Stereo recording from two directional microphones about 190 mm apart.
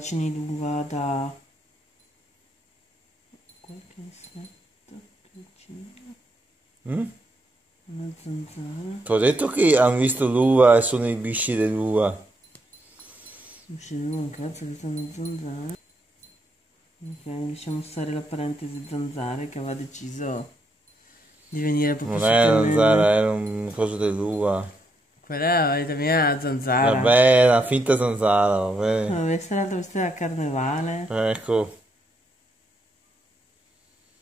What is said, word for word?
Ce ne va da qualche insetto mm? Una zanzara. Ti ho detto che hanno visto l'uva e sono i bisci dell'uva. Bisci dell'uva, un cazzo che sono zanzare. Ok, lasciamo stare la parentesi zanzare che aveva deciso di venire proprio. Non è una zanzara, era un coso dell'uva. Quella è la mia zanzara. Vabbè, una finta zanzara, vabbè. Vabbè, sarà la vestita da carnevale. Ecco.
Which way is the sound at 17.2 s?
35° left (ahead or behind).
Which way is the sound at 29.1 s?
35° left (ahead or behind).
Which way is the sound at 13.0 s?
10° right (ahead or behind).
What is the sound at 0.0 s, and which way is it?
Speech, 35° left (ahead or behind).